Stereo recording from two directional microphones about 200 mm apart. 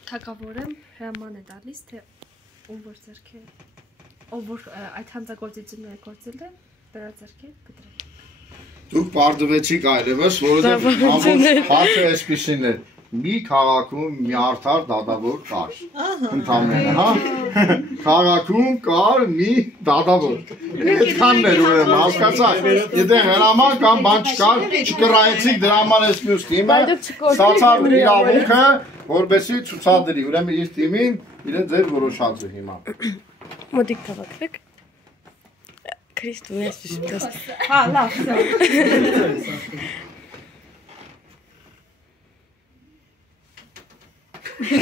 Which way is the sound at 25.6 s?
10° left (ahead or behind).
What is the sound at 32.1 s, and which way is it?
A man's voice, 20° left (ahead or behind).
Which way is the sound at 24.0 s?
5° left (ahead or behind).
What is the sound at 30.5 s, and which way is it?
Speech, centre (ahead or behind).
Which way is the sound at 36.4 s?
5° left (ahead or behind).